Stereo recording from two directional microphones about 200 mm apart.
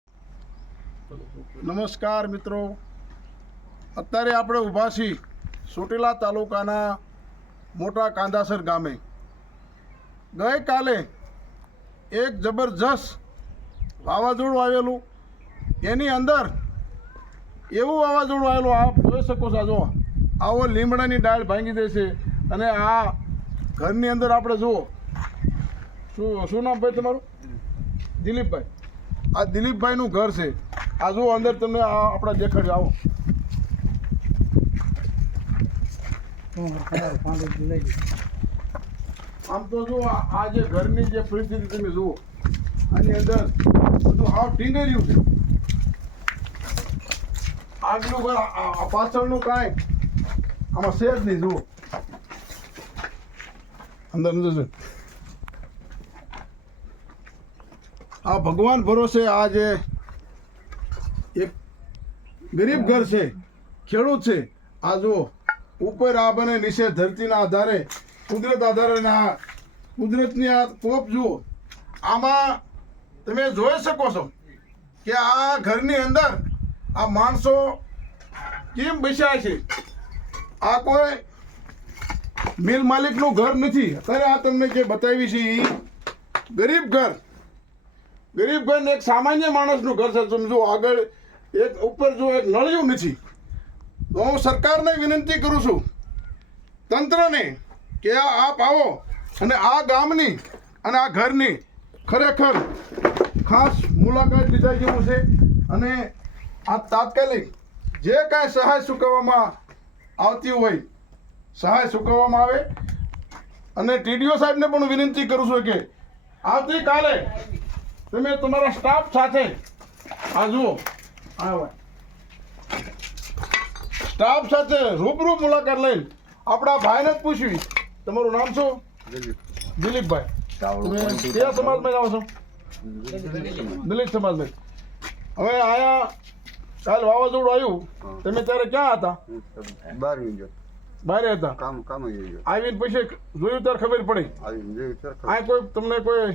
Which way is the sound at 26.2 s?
35° right (ahead or behind).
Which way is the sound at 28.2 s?
35° right (ahead or behind).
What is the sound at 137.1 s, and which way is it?
A man's voice, 35° right (ahead or behind).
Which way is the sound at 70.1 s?
50° left (ahead or behind).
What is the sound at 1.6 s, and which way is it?
A man's voice, 5° right (ahead or behind).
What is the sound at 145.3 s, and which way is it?
A man's voice, 15° right (ahead or behind).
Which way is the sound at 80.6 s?
Centre (ahead or behind).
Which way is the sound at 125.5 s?
35° right (ahead or behind).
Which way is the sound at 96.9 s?
35° right (ahead or behind).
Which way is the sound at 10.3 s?
5° right (ahead or behind).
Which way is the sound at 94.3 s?
30° right (ahead or behind).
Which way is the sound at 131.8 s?
30° right (ahead or behind).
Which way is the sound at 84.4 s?
40° right (ahead or behind).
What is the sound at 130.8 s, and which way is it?
Speech, 25° right (ahead or behind).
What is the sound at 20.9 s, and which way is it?
A man's voice, 5° right (ahead or behind).